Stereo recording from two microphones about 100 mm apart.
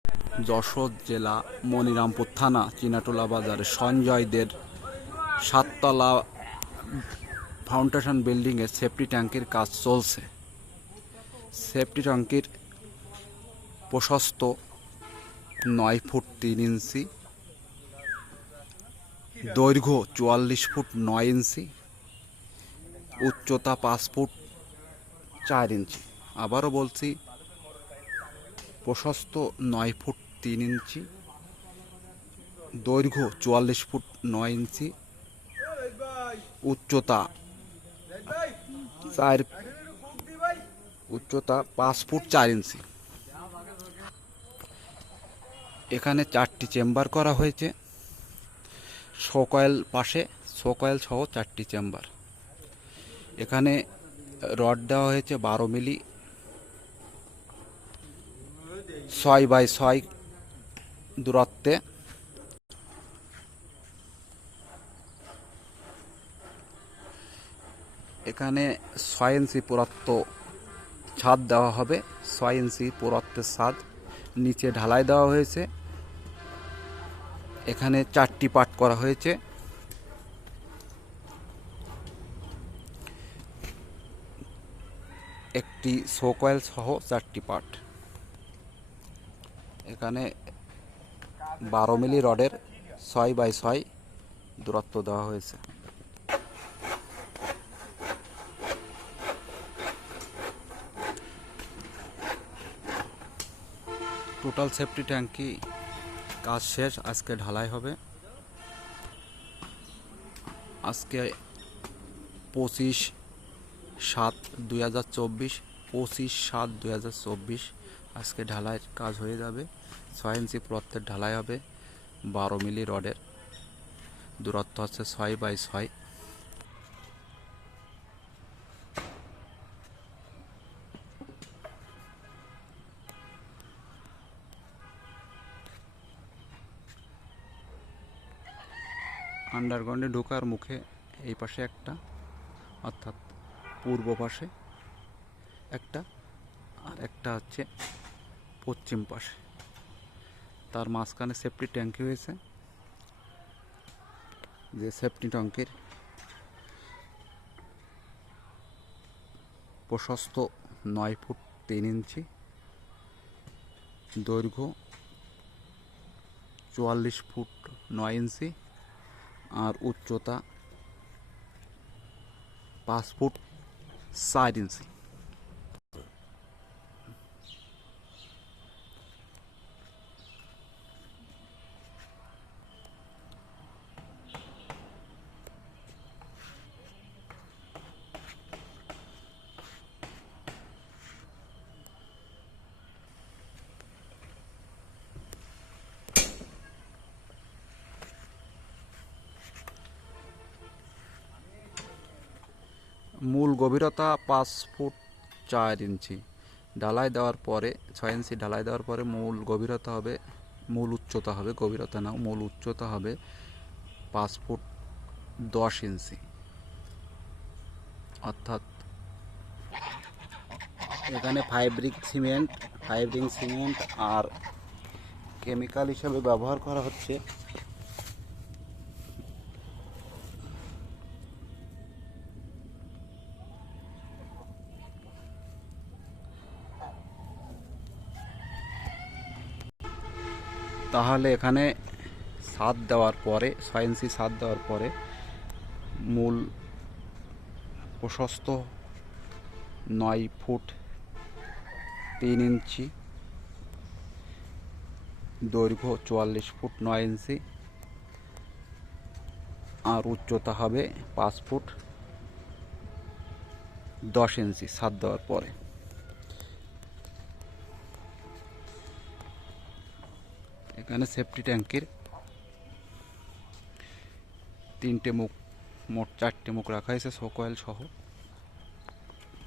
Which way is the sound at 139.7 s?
15° left (ahead or behind).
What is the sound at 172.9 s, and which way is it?
Speech, 45° left (ahead or behind).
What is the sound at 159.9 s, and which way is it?
Speech, 40° left (ahead or behind).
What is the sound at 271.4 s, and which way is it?
Speech, 25° left (ahead or behind).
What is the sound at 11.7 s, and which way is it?
Speech, 15° left (ahead or behind).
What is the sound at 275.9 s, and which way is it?
Speech, centre (ahead or behind).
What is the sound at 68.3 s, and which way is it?
Speech, 20° right (ahead or behind).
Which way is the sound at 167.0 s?
20° left (ahead or behind).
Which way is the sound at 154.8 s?
50° left (ahead or behind).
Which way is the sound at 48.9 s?
15° right (ahead or behind).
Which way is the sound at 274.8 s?
10° left (ahead or behind).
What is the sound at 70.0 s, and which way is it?
Speech, 20° right (ahead or behind).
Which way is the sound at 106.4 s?
35° left (ahead or behind).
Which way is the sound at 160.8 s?
25° left (ahead or behind).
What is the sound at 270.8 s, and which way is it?
Speech, 45° left (ahead or behind).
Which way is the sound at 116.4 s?
15° left (ahead or behind).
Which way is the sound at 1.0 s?
45° left (ahead or behind).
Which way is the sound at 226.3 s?
60° right (ahead or behind).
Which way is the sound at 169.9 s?
55° left (ahead or behind).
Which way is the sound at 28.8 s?
25° left (ahead or behind).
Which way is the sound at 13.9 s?
15° left (ahead or behind).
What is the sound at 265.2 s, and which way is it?
Speech, 30° right (ahead or behind).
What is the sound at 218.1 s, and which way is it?
A man's voice, 5° right (ahead or behind).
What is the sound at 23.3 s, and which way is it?
Speech, 10° left (ahead or behind).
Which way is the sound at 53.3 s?
10° left (ahead or behind).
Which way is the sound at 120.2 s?
25° left (ahead or behind).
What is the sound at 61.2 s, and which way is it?
A man's voice, 5° right (ahead or behind).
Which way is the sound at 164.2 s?
50° left (ahead or behind).